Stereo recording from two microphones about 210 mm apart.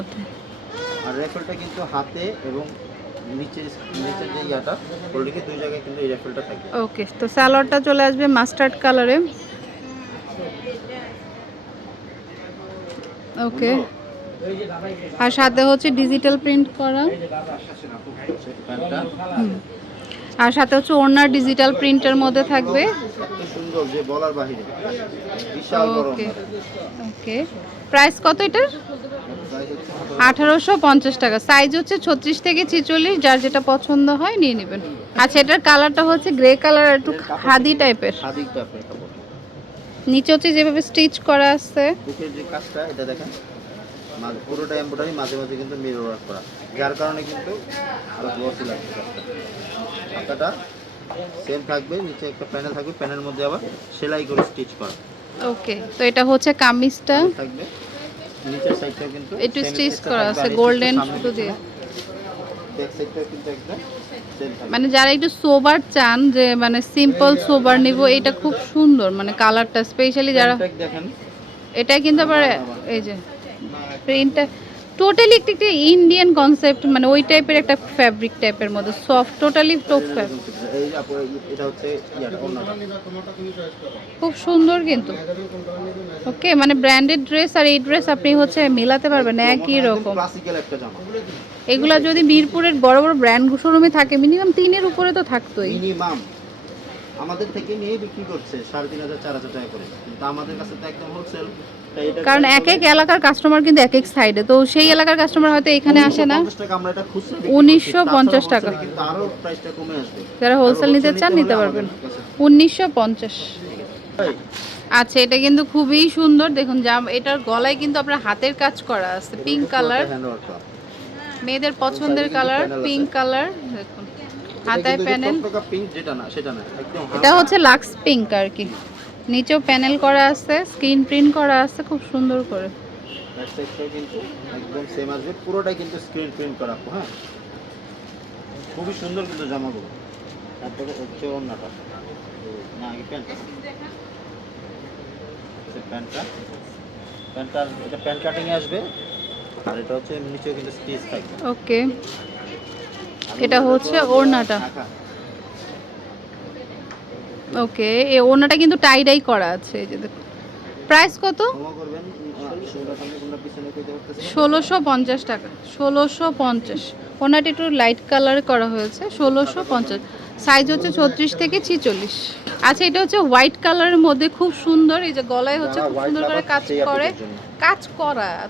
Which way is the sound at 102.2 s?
10° right (ahead or behind).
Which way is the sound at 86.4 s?
5° right (ahead or behind).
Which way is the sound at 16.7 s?
30° left (ahead or behind).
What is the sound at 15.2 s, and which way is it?
A woman's voice, 5° left (ahead or behind).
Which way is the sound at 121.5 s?
Centre (ahead or behind).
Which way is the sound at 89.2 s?
10° right (ahead or behind).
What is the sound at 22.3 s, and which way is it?
Speech, 5° right (ahead or behind).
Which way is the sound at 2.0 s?
15° right (ahead or behind).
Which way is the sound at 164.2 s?
Centre (ahead or behind).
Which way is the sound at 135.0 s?
20° right (ahead or behind).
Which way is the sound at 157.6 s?
5° right (ahead or behind).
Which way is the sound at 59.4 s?
5° right (ahead or behind).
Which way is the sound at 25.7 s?
Centre (ahead or behind).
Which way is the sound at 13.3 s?
15° left (ahead or behind).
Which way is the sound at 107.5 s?
5° right (ahead or behind).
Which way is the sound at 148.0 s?
5° right (ahead or behind).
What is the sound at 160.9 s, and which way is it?
A woman's voice, 5° right (ahead or behind).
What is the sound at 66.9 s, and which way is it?
A woman's voice, 5° right (ahead or behind).